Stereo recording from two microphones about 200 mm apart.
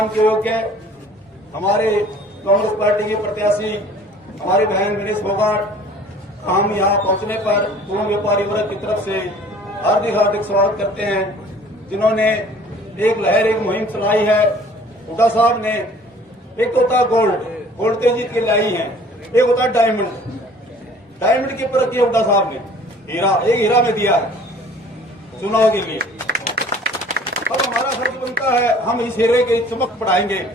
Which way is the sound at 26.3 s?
55° right (ahead or behind).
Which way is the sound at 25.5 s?
10° left (ahead or behind).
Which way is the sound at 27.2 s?
65° right (ahead or behind).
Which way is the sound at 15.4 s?
10° left (ahead or behind).